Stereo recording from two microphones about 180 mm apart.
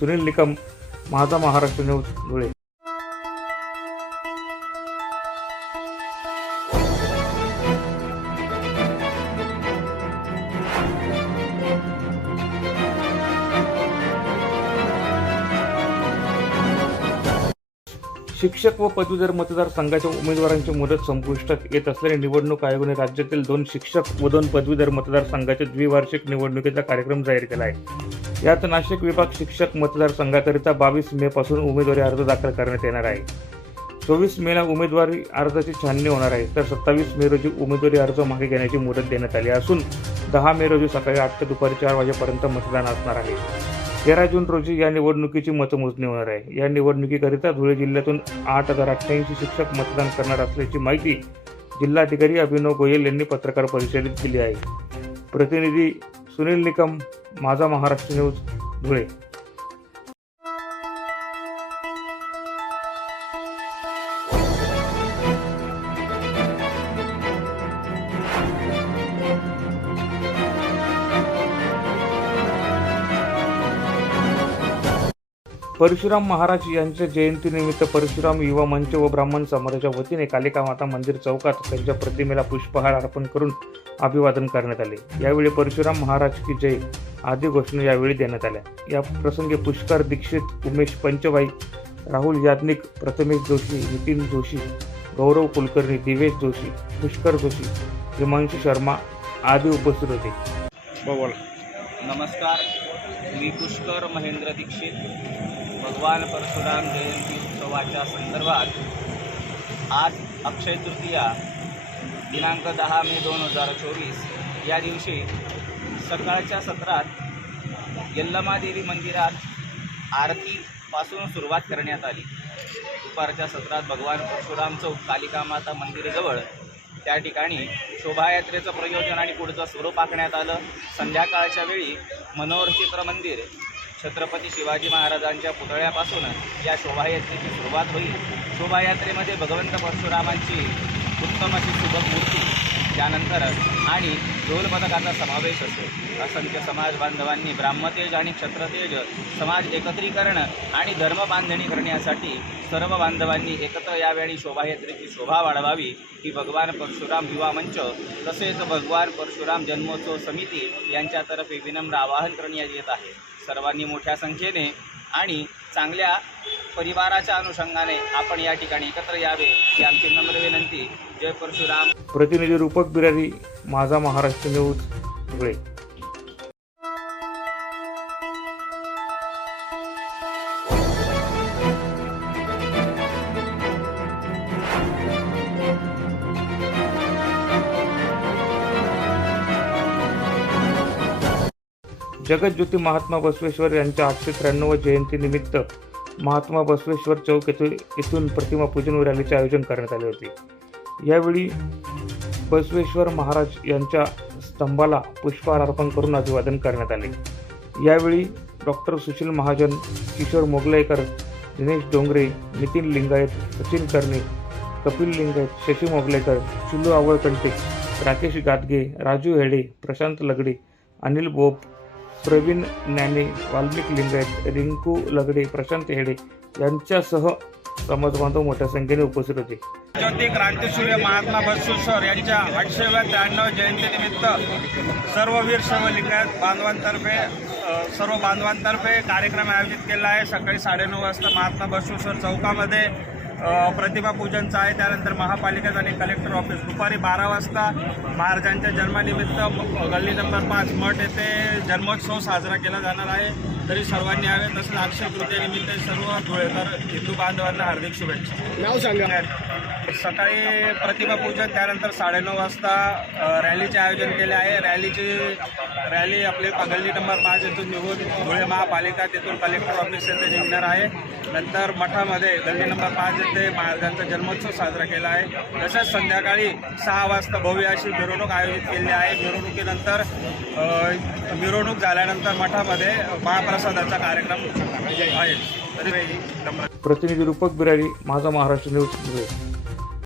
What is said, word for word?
सुनील निकम, माझा महाराष्ट्र न्यूज, धुळे. शिक्षक व पदवीधर मतदारसंघाच्या उमेदवारांची मुदत संपुष्टात येत असल्याने निवडणूक आयोगाने राज्यातील दोन शिक्षक व दोन पदवीधर मतदारसंघाच्या द्विवार्षिक निवडणुकीचा कार्यक्रम जाहीर केला आहे. यात नाशिक विभाग शिक्षक मतदारसंघाकरिता बावीस मे पासून उमेदवारी अर्ज दाखल करण्यात येणार आहे. चोवीस मेला उमेदवारी अर्जाची छाननी होणार आहे, तर सत्तावीस मे रोजी उमेदवारी अर्ज मागे घेण्याची मुदत देण्यात आली असून दहा मे रोजी सकाळी आठ ते दुपारी चार वाजेपर्यंत मतदान असणार आहे. तेरा जून रोजी या निवडणुकीची मतमोजणी होणार आहे. या निवडणुकीकरिता धुळे जिल्ह्यातून आठ हजार अठ्ठ्याऐंशी शिक्षक मतदान करणार असल्याची माहिती जिल्हाधिकारी अभिनव गोयल यांनी पत्रकार परिषदेत दिली आहे. प्रतिनिधी सुनील निकम, माझा महाराष्ट्र न्यूज, धुळे. परशुराम महाराज यांच्या जयंतीनिमित्त परशुराम युवा मंच व ब्राह्मण समाजाच्या वतीने कालिका माता मंदिर चौकात त्यांच्या प्रतिमेला पुष्पहार अर्पण करून अभिवादन करण्यात आले. यावेळी परशुराम महाराज की जय आदी घोषणा यावेळी देण्यात आल्या. या प्रसंगी पुष्कर दीक्षित, उमेश पंचवाई, राहुल याज्ञिक, प्रथमेश जोशी, नितीन जोशी, गौरव कुलकर्णी, दिवेश जोशी, पुष्कर जोशी, हिमांशु शर्मा आदी उपस्थित होते. नमस्कार, मी पुष्कर महेंद्र दीक्षित. भगवान परशुराम जयंती उत्सवाच्या संदर्भात आज अक्षय तृतीया दिनांक दहा मे दोन हजार चोवीस या दिवशी सकाळच्या सत्रात यल्लमादेवी मंदिरात आरतीपासून सुरुवात करण्यात आली. दुपारच्या सत्रात भगवान परशुराम चौक कालिका माता मंदिराजवळ त्या ठिकाणी शोभायात्रेचं प्रयोजन आणि पुढचं स्वरूप आखण्यात आलं. संध्याकाळच्या वेळी मनोहर चित्र मंदिर छत्रपती शिवाजी महाराजांच्या पुतळ्यापासून या शोभायात्रेची सुरुवात होईल. शोभायात्रेमध्ये भगवंत परशुरामांची उत्तम अशी सुबक मूर्ती, त्यानंतर आणि ढोलपथकाचा समावेश असेल. असंख्य समाज बांधवांनी ब्राह्मतेज आणि क्षत्रतेज समाज एकत्रीकरण आणि धर्मबांधणी करण्यासाठी सर्व बांधवांनी एकत्र यावेळी शोभायात्रेची शोभा वाढवावी ही भगवान परशुराम युवा मंच तसेच भगवान परशुराम जन्मोत्सव समिती यांच्यातर्फे विनम्र आवाहन करण्यात येत आहे. सर्वांनी मोठ्या संख्येने आणि चांगल्या परिवाराच्या अनुषंगाने आपण या ठिकाणी एकत्र यावे ही आमची नम्र विनंती. जय परशुराम. प्रतिनिधी रूपक बिरारी, माझा महाराष्ट्र न्यूज, धुळे. जगतज्योती महात्मा बसवेश्वर यांच्या आठशे त्र्याण्णव जयंतीनिमित्त महात्मा बसवेश्वर चौक येथे येथून प्रतिमा पूजन रॅलीचे आयोजन करण्यात आले होते. यावेळी बसवेश्वर महाराज यांच्या स्तंभाला पुष्पहार अर्पण करून अभिवादन करण्यात आले. यावेळी डॉक्टर सुशील महाजन, किशोर मोगलाईकर, दिनेश डोंगरे, नितीन लिंगायत, सचिन कर्णे, कपिल लिंगायत, शशी मोगलाईकर, चिल्लू आवळकंटे, राकेश गादगे, राजू हेडे, प्रशांत लगडे, अनिल बोप, प्रवीण ज्ञाने, वाल्मिक लिंगायत, रिंकू लगडे, प्रशांत हेडे यांच्यासह समाजबांधव मोठ्या संख्येने उपस्थित होते. ज्योती क्रांतीसूर्य महात्मा बसवेश्वर यांच्या आठशेव्या त्र्याण्णव जयंतीनिमित्त सर्व वीर सर्व लिंगायत बांधवांतर्फे सर्व बांधवांतर्फे कार्यक्रम आयोजित केला आहे. सकाळी साडेनऊ वाजता महात्मा बसवेश्वर चौकामध्ये प्रतिमा पूजनचं आहे. त्यानंतर महापालिकेत आणि कलेक्टर ऑफिस दुपारी बारा वाजता महाराजांच्या जन्मानिमित्त गल्ली नंबर पाच मठ येथे जन्मोत्सव साजरा केला जाणार आहे. तरी सर्वांनी यावे. तसंच अक्षय तृतीयेनिमित्त सर्व धुळेकर हिंदू बांधवांना हार्दिक शुभेच्छा. नाव सांगा. सकाळी प्रतिमा पूजन, त्यानंतर साडेनऊ वाजता रॅलीचे आयोजन केले आहे. रॅलीची रॅली आपले गल्ली नंबर पाच येथून निघून धुळे महापालिका तेथून कलेक्टर ऑफिस येथे निघणार आहे. नंतर मठामध्ये गल्ली नंबर पाच येथे महाराजांचा जन्मोत्सव साजरा केला आहे. तसेच संध्याकाळी सहा वाजता भव्य अशी मिरवणूक आयोजित केली आहे. मिरवणुकीनंतर मिरवणूक झाल्यानंतर मठामध्ये महाप्रसादाचा कार्यक्रम आहे. प्रतिनिधी रूपक बिरारी, माझा महाराष्ट्र न्यूज.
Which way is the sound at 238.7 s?
10° right (ahead or behind).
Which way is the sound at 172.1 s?
Centre (ahead or behind).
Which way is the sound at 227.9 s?
5° left (ahead or behind).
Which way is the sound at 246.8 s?
10° right (ahead or behind).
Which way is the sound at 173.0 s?
15° left (ahead or behind).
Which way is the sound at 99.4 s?
25° left (ahead or behind).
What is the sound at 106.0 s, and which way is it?
Speech, 15° right (ahead or behind).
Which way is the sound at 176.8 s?
Centre (ahead or behind).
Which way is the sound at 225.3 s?
15° left (ahead or behind).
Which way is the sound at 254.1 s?
5° right (ahead or behind).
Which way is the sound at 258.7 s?
75° right (ahead or behind).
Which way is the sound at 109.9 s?
20° right (ahead or behind).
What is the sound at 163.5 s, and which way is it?
A man's voice, 25° right (ahead or behind).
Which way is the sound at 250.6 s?
10° right (ahead or behind).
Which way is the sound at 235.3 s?
10° right (ahead or behind).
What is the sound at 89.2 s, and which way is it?
Speech, 5° left (ahead or behind).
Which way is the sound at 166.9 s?
25° right (ahead or behind).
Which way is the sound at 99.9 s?
10° left (ahead or behind).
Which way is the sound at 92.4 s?
15° left (ahead or behind).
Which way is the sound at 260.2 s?
15° right (ahead or behind).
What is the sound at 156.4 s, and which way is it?
A man's voice, 25° right (ahead or behind).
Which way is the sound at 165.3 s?
25° right (ahead or behind).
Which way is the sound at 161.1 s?
25° right (ahead or behind).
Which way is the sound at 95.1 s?
Centre (ahead or behind).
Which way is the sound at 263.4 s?
10° right (ahead or behind).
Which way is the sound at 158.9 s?
25° right (ahead or behind).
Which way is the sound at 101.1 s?
5° right (ahead or behind).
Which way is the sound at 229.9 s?
10° right (ahead or behind).